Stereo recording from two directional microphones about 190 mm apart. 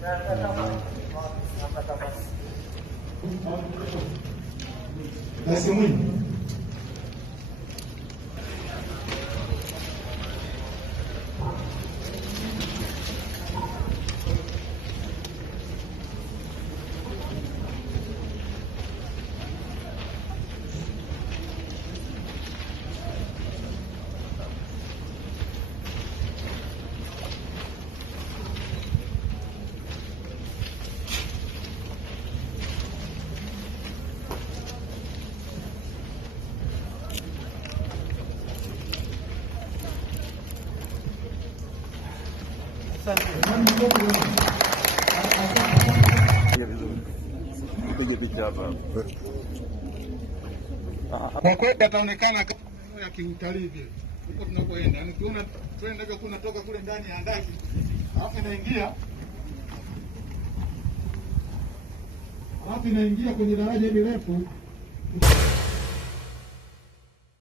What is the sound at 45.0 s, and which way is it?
Music, 50° right (ahead or behind).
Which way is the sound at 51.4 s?
55° right (ahead or behind).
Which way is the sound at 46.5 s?
50° right (ahead or behind).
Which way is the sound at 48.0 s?
20° left (ahead or behind).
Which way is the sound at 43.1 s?
45° right (ahead or behind).